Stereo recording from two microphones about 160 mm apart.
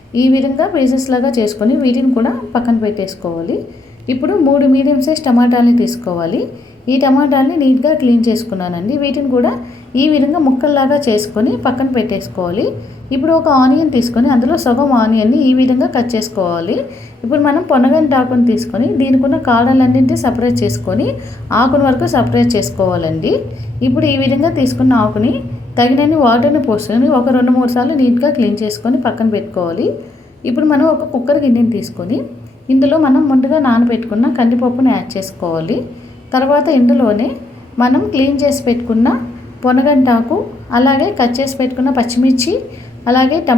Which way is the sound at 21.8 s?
15° left (ahead or behind).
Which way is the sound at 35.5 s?
20° left (ahead or behind).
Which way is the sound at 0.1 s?
20° left (ahead or behind).